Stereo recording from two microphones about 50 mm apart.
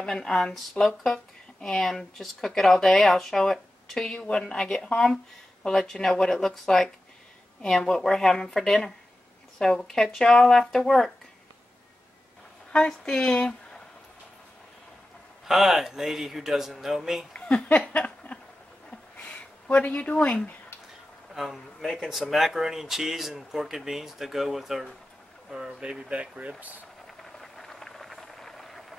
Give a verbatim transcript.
oven on slow cook and just cook it all day. I'll show it to you when I get home. I'll let you know what it looks like and what we're having for dinner. So we'll catch y'all after work. Hi, Steve. Hi, lady who doesn't know me. What are you doing? I'm making some macaroni and cheese and pork and beans to go with our, our baby back ribs.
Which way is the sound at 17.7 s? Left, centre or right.
Left.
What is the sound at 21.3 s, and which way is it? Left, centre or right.
Speech, centre.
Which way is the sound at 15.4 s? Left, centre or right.
Centre.